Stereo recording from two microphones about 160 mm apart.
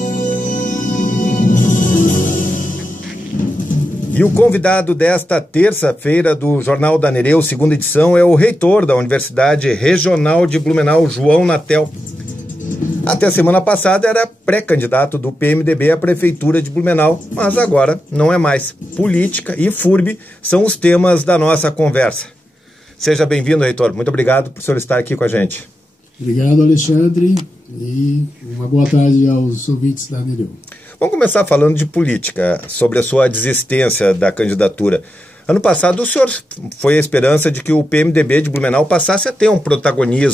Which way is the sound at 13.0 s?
10° left (ahead or behind).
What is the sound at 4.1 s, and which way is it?
Speech, 10° left (ahead or behind).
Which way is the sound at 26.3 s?
55° left (ahead or behind).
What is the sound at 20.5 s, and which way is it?
Speech, 10° left (ahead or behind).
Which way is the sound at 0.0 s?
55° left (ahead or behind).